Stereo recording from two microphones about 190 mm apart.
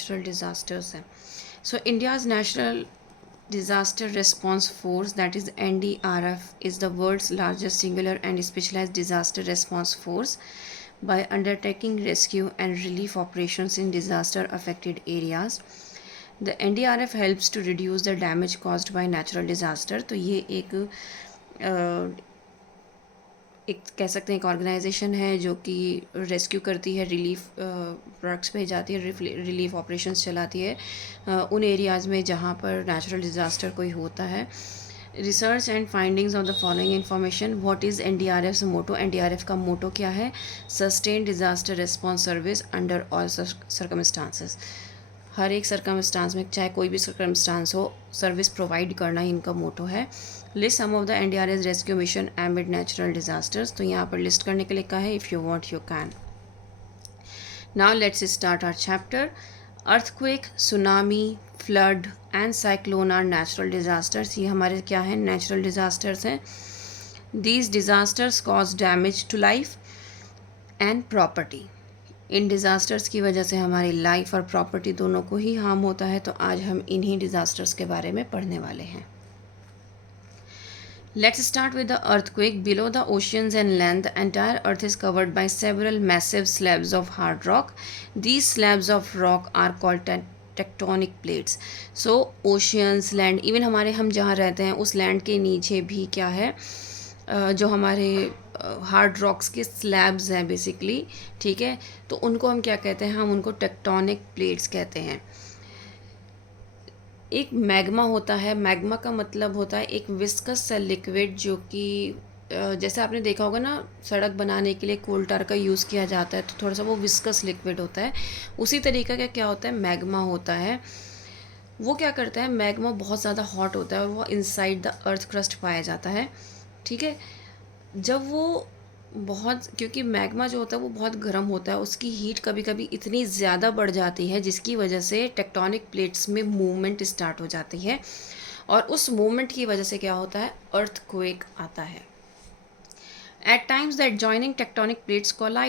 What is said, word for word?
Natural disasters है. सो India's national Disaster Response Force, that is N D R F, is the world's largest singular and specialized disaster response force by undertaking rescue and relief operations in disaster affected areas. The N D R F helps to reduce the damage caused by natural disaster. तो ये एक एक कह सकते हैं एक organisation है जो कि रेस्क्यू करती है, रिलीफ प्रोडक्ट्स भेजाती है, रिलीफ ऑपरेशंस चलाती है उन एरियाज़ में जहाँ पर नेचुरल डिज़ास्टर कोई होता है. Research and findings of the following information. What is an D R F motto? N D R F का मोटो क्या है? Sustain disaster response service under all circumstances. हर एक सर्कमस्टांस में, चाहे कोई भी सर्कमस्टांस हो, सर्विस प्रोवाइड करना ही इनका मोटो है. List some of the N D R F rescue mission एमिड natural disasters. तो यहाँ पर लिस्ट करने के लिए कहा है, if you want you can. Now let's start our chapter. Earthquake, tsunami, flood and cyclone are natural disasters. ये हमारे क्या हैं? नेचुरल डिज़ास्टर्स हैं. These disasters cause damage to life and property. In disasters की वजह से हमारी लाइफ और प्रॉपर्टी दोनों को ही हार्म होता है. तो आज हम इन्हीं डिज़ास्टर्स के बारे में पढ़ने वाले हैं. Let's start with the earthquake. Below the oceans and land, the entire earth is covered by several massive slabs of hard rock. These slabs of rock are called tectonic plates. So oceans, land, even हमारे हम जहाँ रहते हैं उस land के नीचे भी क्या है, जो हमारे हार्ड रॉक्स के स्लैब्स हैं बेसिकली, ठीक है, तो उनको हम क्या कहते हैं? हम उनको टेक्टोनिक प्लेट्स कहते हैं. एक मैग्मा होता है. मैग्मा का मतलब होता है एक विस्कस सा लिक्विड जो कि जैसे आपने देखा होगा ना, सड़क बनाने के लिए कोल टार का यूज़ किया जाता है, तो थोड़ा सा वो विस्कस लिक्विड होता है. उसी तरीके का क्या होता है? मैग्मा होता है. वो क्या करता है? मैग्मा बहुत ज़्यादा हॉट होता है और वो इनसाइड द अर्थ क्रस्ट पाया जाता है, ठीक है. जब वो बहुत, क्योंकि मैग्मा जो होता है वो बहुत गर्म होता है, उसकी हीट कभी कभी इतनी ज़्यादा बढ़ जाती है जिसकी वजह से टेक्टोनिक प्लेट्स में मूवमेंट स्टार्ट हो जाती है और उस मूवमेंट की वजह से क्या होता है? अर्थक्वेक आता है. Eight times the adjoining tectonic plates collide.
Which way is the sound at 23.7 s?
45° left (ahead or behind).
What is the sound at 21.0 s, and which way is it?
Speech, 45° left (ahead or behind).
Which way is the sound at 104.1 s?
55° left (ahead or behind).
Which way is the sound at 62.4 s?
55° left (ahead or behind).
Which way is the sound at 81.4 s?
55° left (ahead or behind).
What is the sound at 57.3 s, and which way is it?
A woman's voice, 55° left (ahead or behind).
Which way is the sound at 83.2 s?
55° left (ahead or behind).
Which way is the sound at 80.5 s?
55° left (ahead or behind).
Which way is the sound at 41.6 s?
55° left (ahead or behind).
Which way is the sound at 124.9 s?
50° left (ahead or behind).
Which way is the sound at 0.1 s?
50° left (ahead or behind).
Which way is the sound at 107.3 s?
45° left (ahead or behind).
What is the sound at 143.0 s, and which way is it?
A woman's voice, 55° left (ahead or behind).